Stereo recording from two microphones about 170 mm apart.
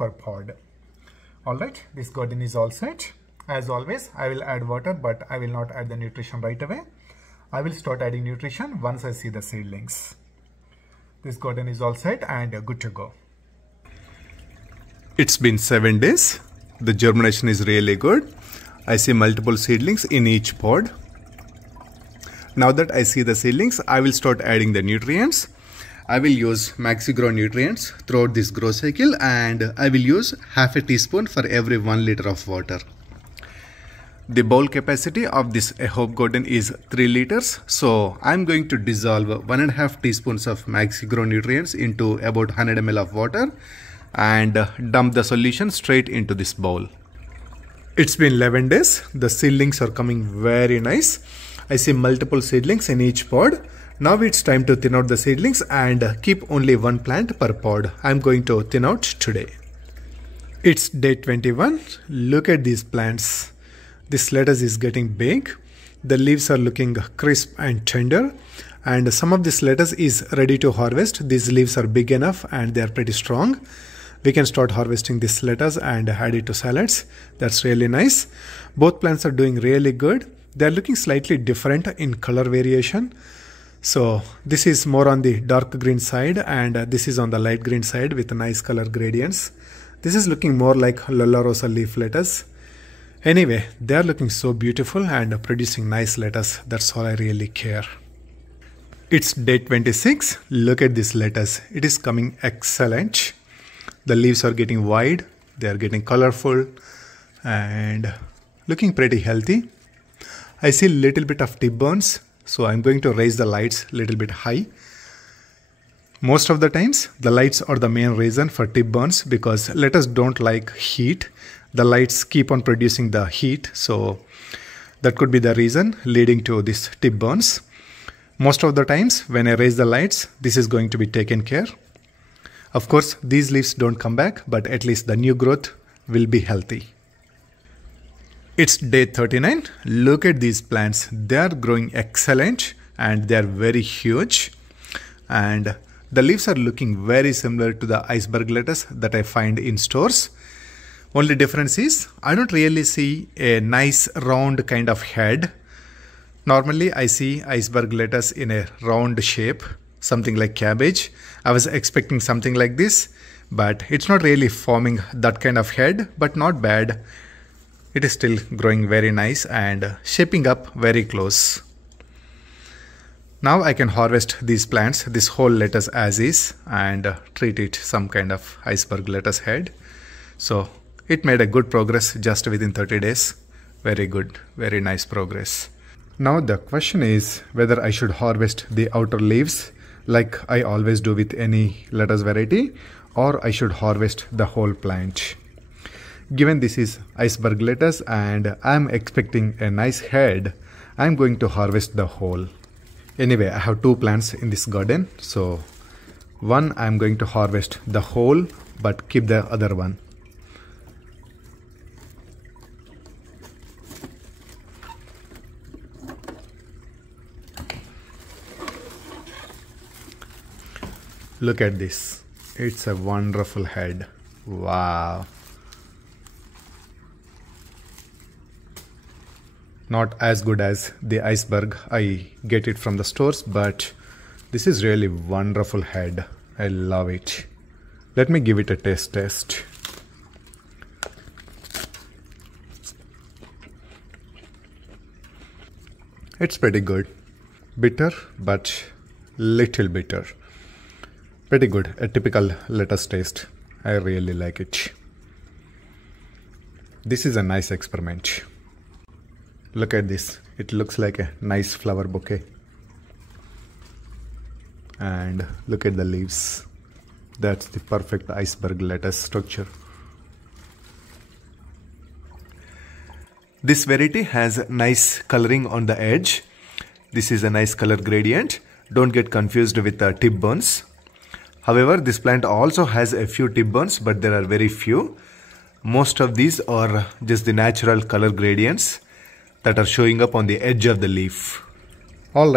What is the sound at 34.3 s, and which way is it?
Speech, centre (ahead or behind).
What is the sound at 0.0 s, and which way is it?
Speech, 10° right (ahead or behind).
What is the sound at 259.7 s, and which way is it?
Speech, 5° right (ahead or behind).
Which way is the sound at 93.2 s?
Centre (ahead or behind).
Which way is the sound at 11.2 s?
10° right (ahead or behind).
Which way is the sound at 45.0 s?
Centre (ahead or behind).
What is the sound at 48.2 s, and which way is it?
Speech, 5° right (ahead or behind).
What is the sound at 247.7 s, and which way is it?
Speech, centre (ahead or behind).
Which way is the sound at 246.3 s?
5° right (ahead or behind).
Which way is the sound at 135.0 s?
Centre (ahead or behind).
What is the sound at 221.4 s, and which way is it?
Speech, 5° right (ahead or behind).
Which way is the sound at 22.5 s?
20° left (ahead or behind).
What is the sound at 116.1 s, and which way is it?
Speech, 5° left (ahead or behind).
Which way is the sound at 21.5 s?
Centre (ahead or behind).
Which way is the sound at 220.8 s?
Centre (ahead or behind).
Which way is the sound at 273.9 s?
15° left (ahead or behind).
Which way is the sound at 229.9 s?
5° right (ahead or behind).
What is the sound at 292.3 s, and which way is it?
Speech, centre (ahead or behind).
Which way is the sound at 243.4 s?
5° right (ahead or behind).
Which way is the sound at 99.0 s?
Centre (ahead or behind).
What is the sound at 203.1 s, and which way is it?
Speech, centre (ahead or behind).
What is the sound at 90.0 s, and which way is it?
Speech, 15° left (ahead or behind).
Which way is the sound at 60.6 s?
Centre (ahead or behind).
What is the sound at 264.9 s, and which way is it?
Speech, 10° right (ahead or behind).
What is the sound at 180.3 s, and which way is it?
Speech, 5° right (ahead or behind).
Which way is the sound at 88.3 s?
15° left (ahead or behind).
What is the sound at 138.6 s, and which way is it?
Speech, centre (ahead or behind).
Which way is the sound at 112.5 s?
5° left (ahead or behind).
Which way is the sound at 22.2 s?
20° left (ahead or behind).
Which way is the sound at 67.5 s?
5° left (ahead or behind).